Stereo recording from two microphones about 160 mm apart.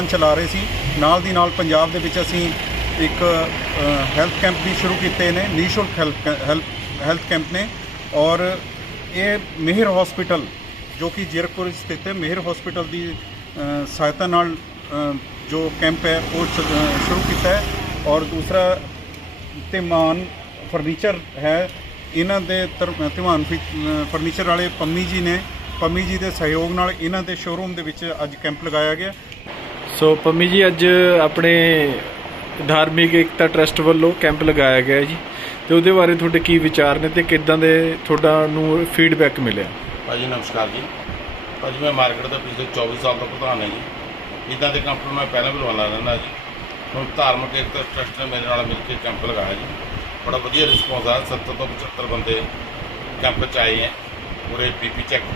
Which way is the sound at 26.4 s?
10° left (ahead or behind).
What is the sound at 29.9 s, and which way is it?
Speech, 10° left (ahead or behind).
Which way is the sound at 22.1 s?
20° left (ahead or behind).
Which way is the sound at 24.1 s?
5° left (ahead or behind).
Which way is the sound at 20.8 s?
5° left (ahead or behind).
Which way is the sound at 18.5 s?
10° left (ahead or behind).